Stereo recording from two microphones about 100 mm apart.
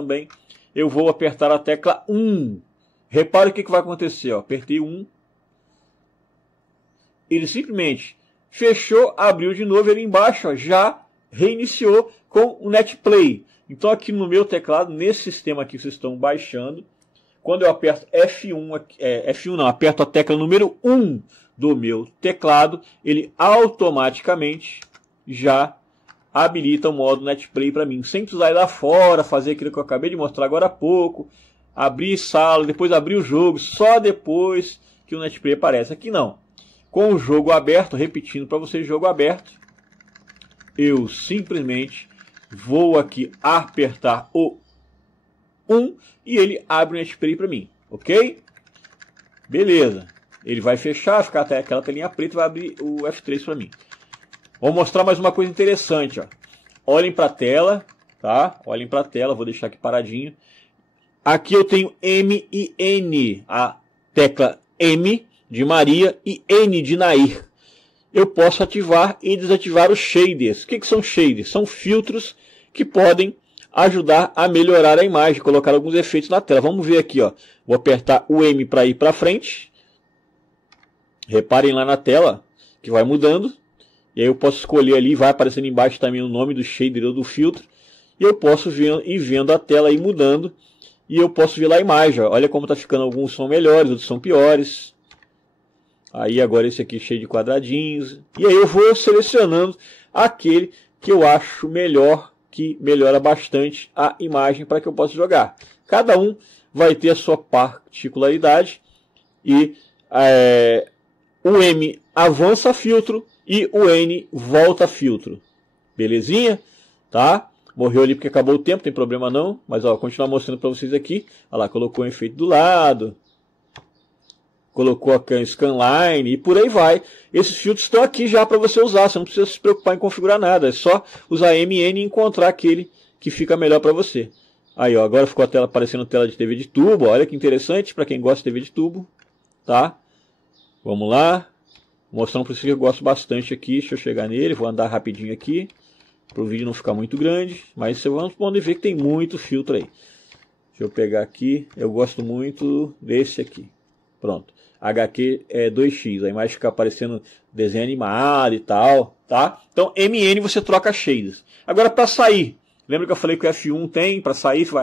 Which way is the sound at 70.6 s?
15° left (ahead or behind).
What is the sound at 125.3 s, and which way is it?
Speech, 20° left (ahead or behind).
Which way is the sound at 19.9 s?
15° right (ahead or behind).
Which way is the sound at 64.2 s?
5° left (ahead or behind).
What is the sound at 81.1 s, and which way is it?
A man's voice, 10° left (ahead or behind).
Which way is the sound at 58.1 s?
Centre (ahead or behind).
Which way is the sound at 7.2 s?
15° left (ahead or behind).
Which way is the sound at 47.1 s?
10° left (ahead or behind).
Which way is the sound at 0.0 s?
20° left (ahead or behind).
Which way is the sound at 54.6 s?
20° left (ahead or behind).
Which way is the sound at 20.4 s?
15° left (ahead or behind).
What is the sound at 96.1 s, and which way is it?
Speech, 15° left (ahead or behind).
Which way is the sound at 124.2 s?
20° left (ahead or behind).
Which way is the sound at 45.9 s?
20° left (ahead or behind).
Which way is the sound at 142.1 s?
15° left (ahead or behind).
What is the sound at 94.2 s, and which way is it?
Speech, 10° left (ahead or behind).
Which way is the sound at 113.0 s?
5° left (ahead or behind).